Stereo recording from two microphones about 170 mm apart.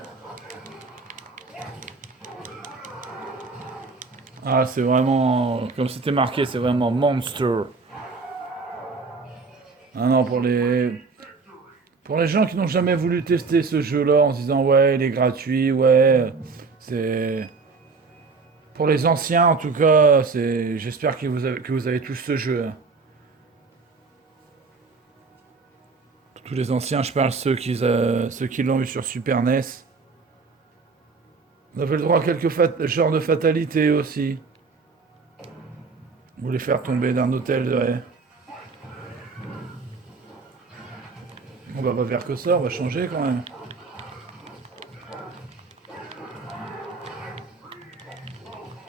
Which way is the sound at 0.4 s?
50° right (ahead or behind).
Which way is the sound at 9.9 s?
65° right (ahead or behind).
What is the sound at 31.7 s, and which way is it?
Speech, 60° right (ahead or behind).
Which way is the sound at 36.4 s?
55° right (ahead or behind).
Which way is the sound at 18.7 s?
65° right (ahead or behind).